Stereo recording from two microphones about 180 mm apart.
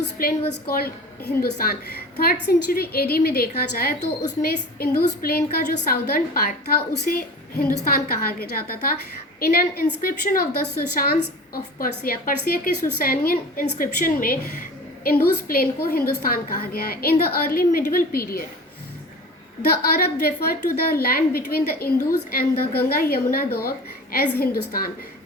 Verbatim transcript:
Indus plane was called Hindustan. Third century AD में देखा जाए तो उसमें इंदुस प्लेन का जो साउदर्न पार्ट था उसे हिंदुस्तान कहा जाता था। In an inscription of the सुशांस of Persia, Persia के सुसैनियन इंस्क्रिप्शन में इंदुस प्लेन को हिंदुस्तान कहा गया है। In the early medieval period the Arab referred to the land between the Indus and the Ganga Yamuna Doab as Hindustan.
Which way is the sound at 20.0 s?
60° left (ahead or behind).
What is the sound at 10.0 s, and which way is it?
A woman's voice, 55° left (ahead or behind).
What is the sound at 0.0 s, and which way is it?
A woman's voice, 60° left (ahead or behind).